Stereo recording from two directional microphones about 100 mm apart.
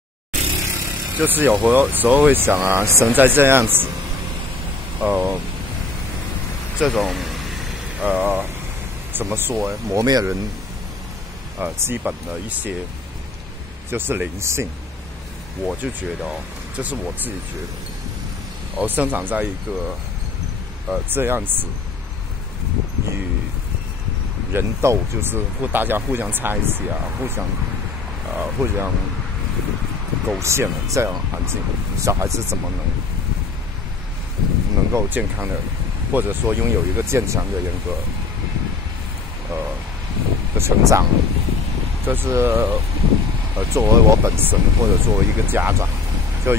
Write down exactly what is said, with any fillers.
就是有时候会想啊，神在这样子，呃，这种呃怎么说呢？磨灭人呃基本的一些就是灵性，我就觉得哦，就是我自己觉得，我生长在一个呃这样子与人斗，就是互大家互相猜忌啊，互相呃互相勾陷的这样的环境，小孩子怎么能能够健康的，或者说拥有一个坚强的人格呃的成长？这是呃作为我本身，或者作为一个家长，就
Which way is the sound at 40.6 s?
30° right (ahead or behind).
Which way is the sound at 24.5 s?
25° right (ahead or behind).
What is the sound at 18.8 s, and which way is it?
Speech, 15° right (ahead or behind).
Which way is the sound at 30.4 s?
30° right (ahead or behind).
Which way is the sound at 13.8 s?
20° right (ahead or behind).